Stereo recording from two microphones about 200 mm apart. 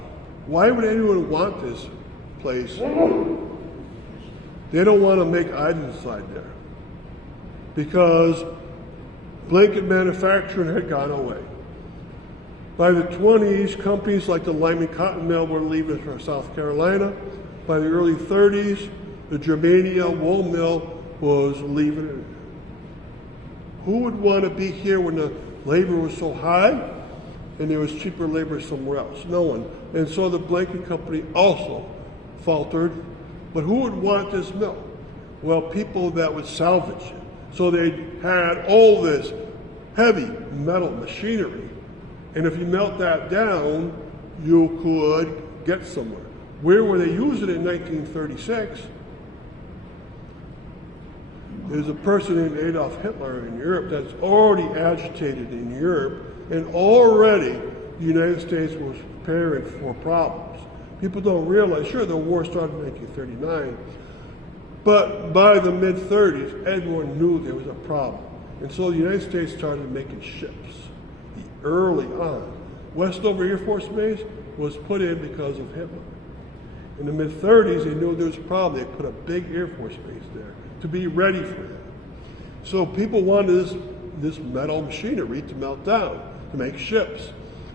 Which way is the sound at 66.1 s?
55° right (ahead or behind).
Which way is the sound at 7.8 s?
55° right (ahead or behind).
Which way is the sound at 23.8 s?
55° right (ahead or behind).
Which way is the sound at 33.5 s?
55° right (ahead or behind).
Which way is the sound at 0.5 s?
55° right (ahead or behind).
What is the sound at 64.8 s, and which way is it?
A man's voice, 55° right (ahead or behind).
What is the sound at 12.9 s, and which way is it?
A man's voice, 55° right (ahead or behind).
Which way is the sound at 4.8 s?
55° right (ahead or behind).